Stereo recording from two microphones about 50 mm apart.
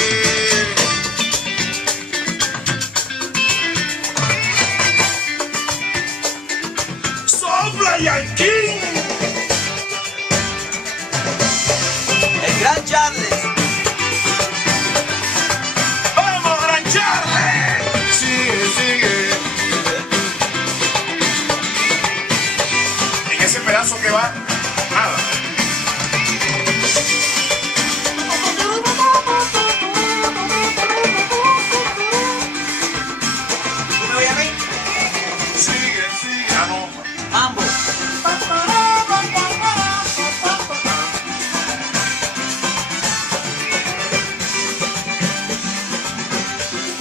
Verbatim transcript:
Sopra Yankee. El gran Charles. ¡Vamos, gran Charles! Sigue, sigue. En ese pedazo que va, nada. Sigue, sigue. Vamos. Ambos.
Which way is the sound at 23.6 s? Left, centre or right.
Centre.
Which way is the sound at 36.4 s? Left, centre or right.
Right.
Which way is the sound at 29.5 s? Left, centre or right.
Right.